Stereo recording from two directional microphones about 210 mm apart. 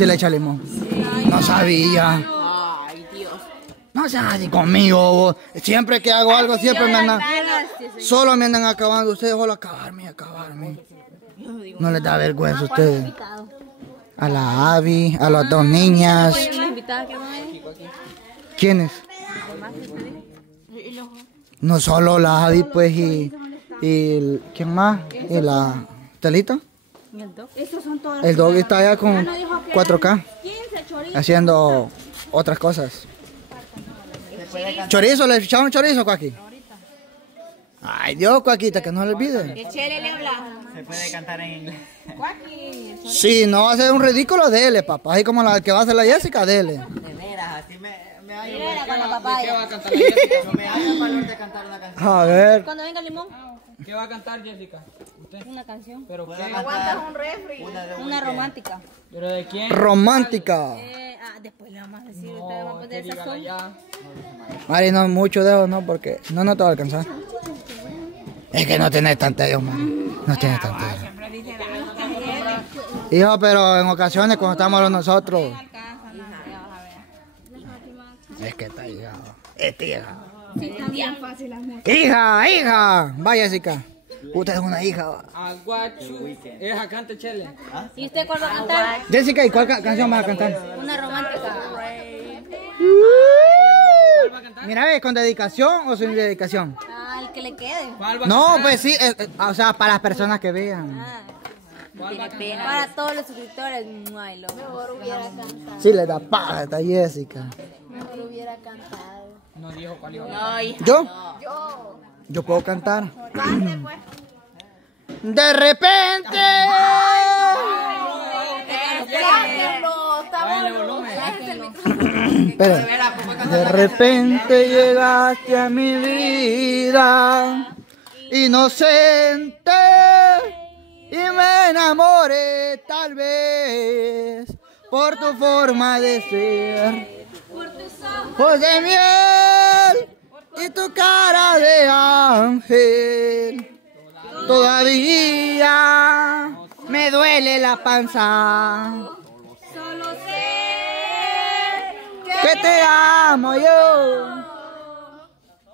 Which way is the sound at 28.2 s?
45° right (ahead or behind).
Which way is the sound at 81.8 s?
60° right (ahead or behind).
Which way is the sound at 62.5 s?
50° right (ahead or behind).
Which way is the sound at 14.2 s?
50° right (ahead or behind).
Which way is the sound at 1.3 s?
45° right (ahead or behind).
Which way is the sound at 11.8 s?
55° right (ahead or behind).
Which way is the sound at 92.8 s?
60° right (ahead or behind).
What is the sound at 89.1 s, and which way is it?
Speech, 55° right (ahead or behind).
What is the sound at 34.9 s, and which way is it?
Speech, 50° right (ahead or behind).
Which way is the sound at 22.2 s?
50° right (ahead or behind).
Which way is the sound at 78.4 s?
60° right (ahead or behind).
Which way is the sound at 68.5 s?
35° right (ahead or behind).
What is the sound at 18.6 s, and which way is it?
Speech, 55° right (ahead or behind).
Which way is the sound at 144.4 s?
45° right (ahead or behind).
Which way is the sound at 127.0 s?
15° right (ahead or behind).